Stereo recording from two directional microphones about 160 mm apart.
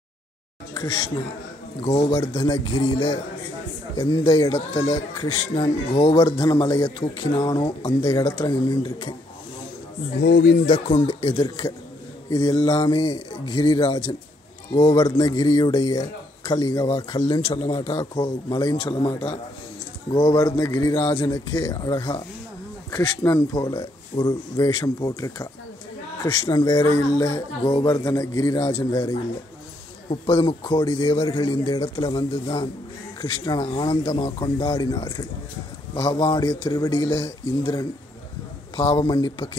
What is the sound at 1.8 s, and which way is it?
Speech, 35° left (ahead or behind).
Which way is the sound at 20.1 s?
20° left (ahead or behind).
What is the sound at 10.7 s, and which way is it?
Speech, 35° left (ahead or behind).